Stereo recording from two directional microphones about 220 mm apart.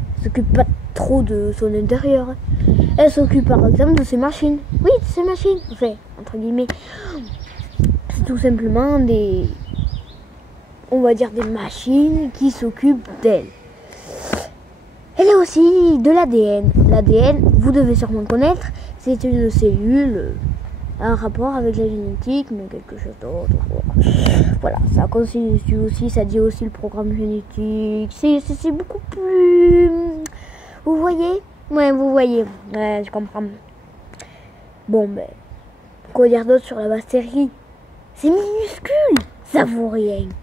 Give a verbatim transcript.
s'occupe pas trop de son intérieur. Elle s'occupe par exemple de ses machines. Oui, de ses machines. Enfin, entre guillemets, c'est tout simplement des, on va dire des machines qui s'occupent d'elle. Elle a aussi de l'A D N. L'A D N, vous devez sûrement connaître, c'est une cellule, un rapport avec la génétique, mais quelque chose d'autre. Voilà, ça constitue aussi, ça dit aussi le programme génétique. C'est, c'est, c'est beaucoup plus... Vous voyez ? Ouais, vous voyez. Ouais, je comprends. Bon, ben, quoi dire d'autre sur la bactérie ? C'est minuscule, ça vaut rien.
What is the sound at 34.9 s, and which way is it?
Speech, centre (ahead or behind).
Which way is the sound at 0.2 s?
5° left (ahead or behind).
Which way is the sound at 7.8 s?
5° right (ahead or behind).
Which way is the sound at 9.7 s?
25° right (ahead or behind).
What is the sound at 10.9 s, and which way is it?
Speech, centre (ahead or behind).